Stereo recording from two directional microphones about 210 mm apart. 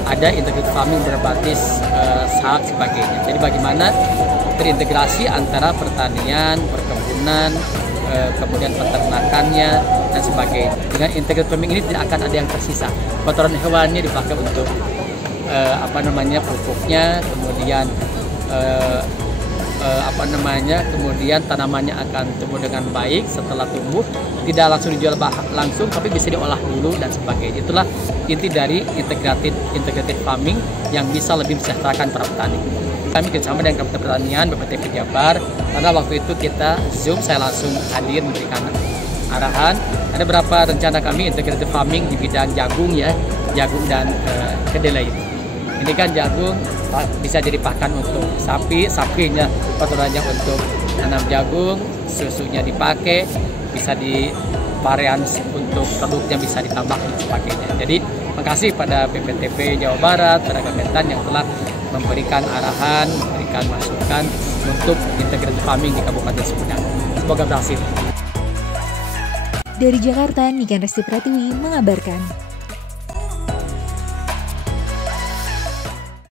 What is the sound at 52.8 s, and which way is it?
Speech, centre (ahead or behind).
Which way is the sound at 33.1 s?
5° left (ahead or behind).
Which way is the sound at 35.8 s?
Centre (ahead or behind).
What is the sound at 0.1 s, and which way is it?
Speech, centre (ahead or behind).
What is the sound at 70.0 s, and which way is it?
Speech, 40° left (ahead or behind).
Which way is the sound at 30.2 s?
5° left (ahead or behind).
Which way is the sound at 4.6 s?
Centre (ahead or behind).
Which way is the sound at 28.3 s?
5° left (ahead or behind).